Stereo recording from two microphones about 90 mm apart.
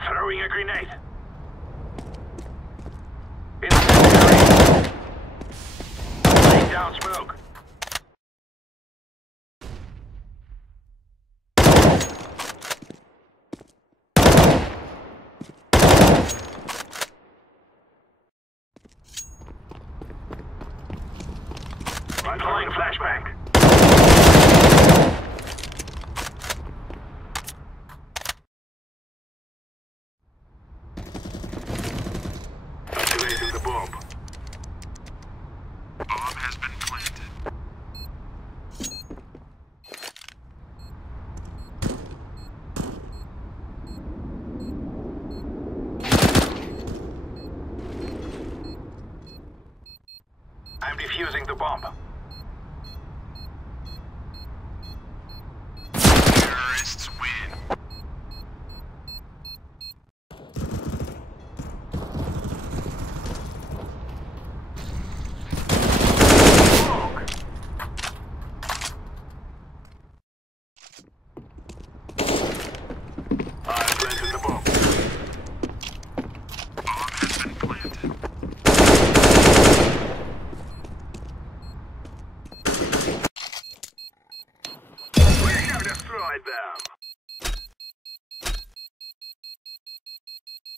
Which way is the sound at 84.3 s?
20° left (ahead or behind).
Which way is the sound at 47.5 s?
Centre (ahead or behind).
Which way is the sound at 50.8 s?
Centre (ahead or behind).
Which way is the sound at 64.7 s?
Centre (ahead or behind).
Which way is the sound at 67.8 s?
20° left (ahead or behind).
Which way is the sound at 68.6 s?
Centre (ahead or behind).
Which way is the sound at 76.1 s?
15° right (ahead or behind).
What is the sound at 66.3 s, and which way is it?
Machine gun, centre (ahead or behind).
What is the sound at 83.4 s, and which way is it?
Vehicle, 45° left (ahead or behind).